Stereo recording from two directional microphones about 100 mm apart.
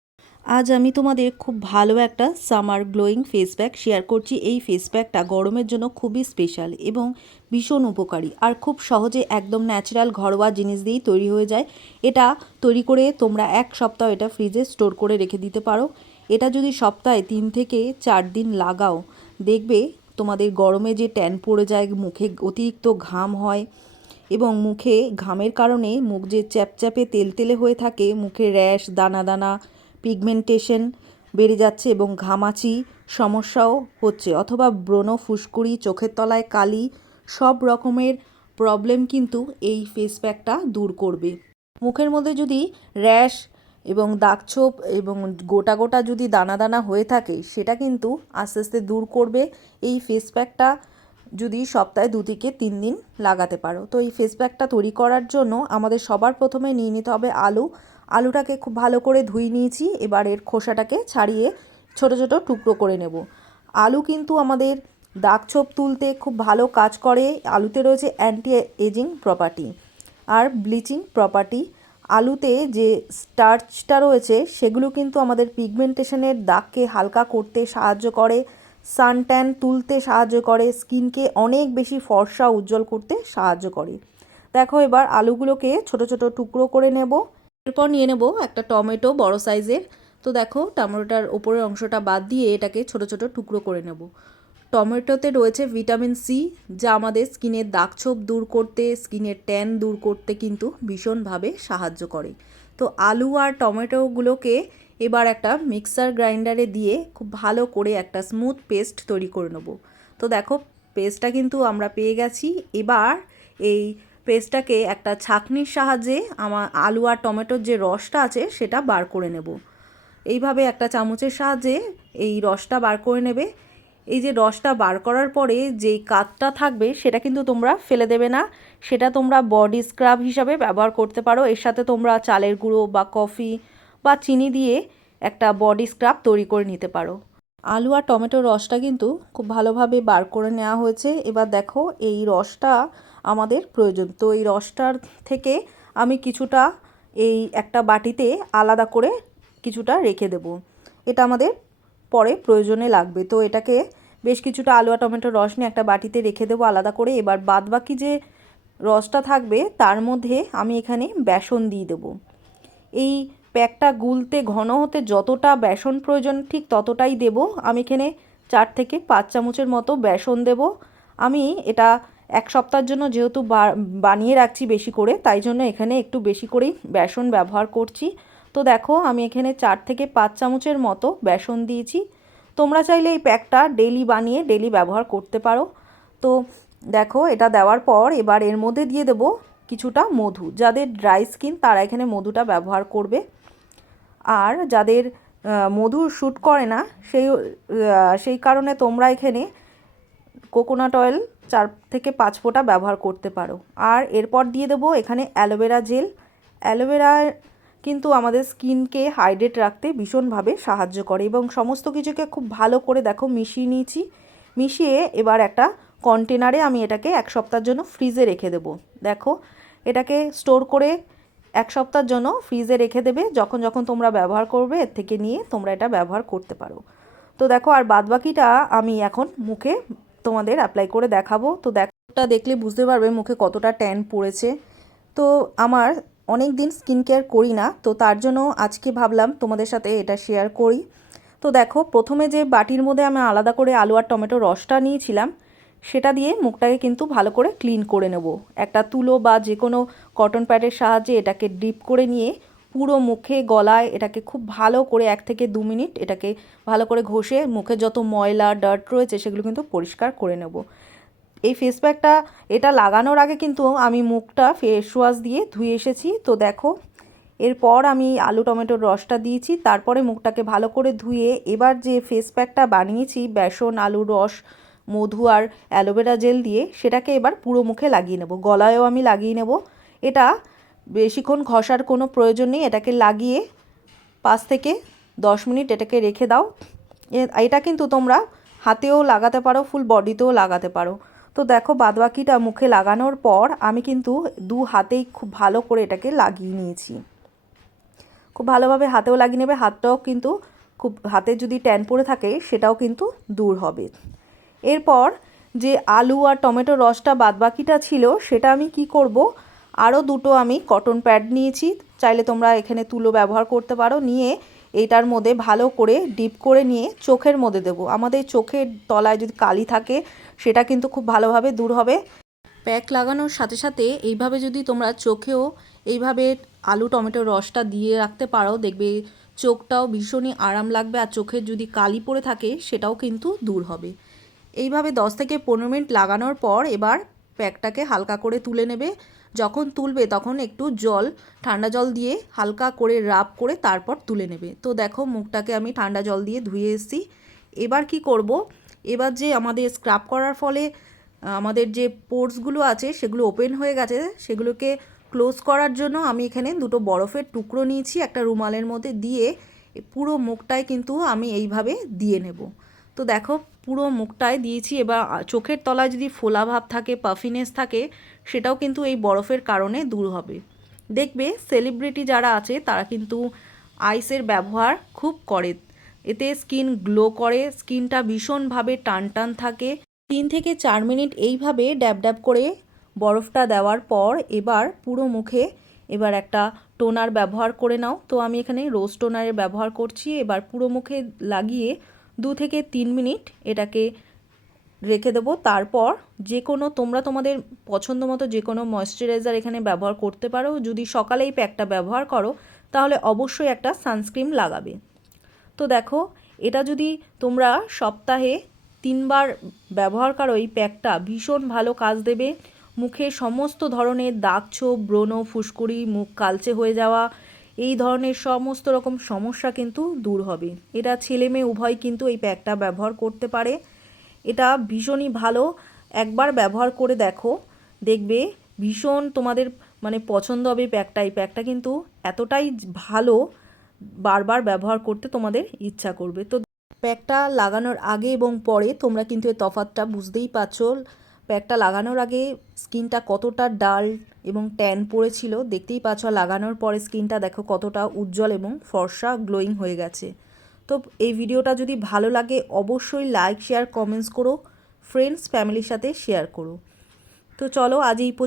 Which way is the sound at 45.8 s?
30° right (ahead or behind).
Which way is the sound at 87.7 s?
55° right (ahead or behind).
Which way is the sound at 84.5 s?
20° right (ahead or behind).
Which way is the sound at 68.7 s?
30° right (ahead or behind).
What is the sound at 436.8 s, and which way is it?
A woman's voice, 40° right (ahead or behind).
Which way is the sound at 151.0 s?
35° right (ahead or behind).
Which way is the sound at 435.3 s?
20° right (ahead or behind).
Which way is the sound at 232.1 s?
40° right (ahead or behind).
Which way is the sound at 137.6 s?
60° right (ahead or behind).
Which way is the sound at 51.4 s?
30° right (ahead or behind).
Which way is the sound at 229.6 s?
20° right (ahead or behind).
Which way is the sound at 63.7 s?
45° right (ahead or behind).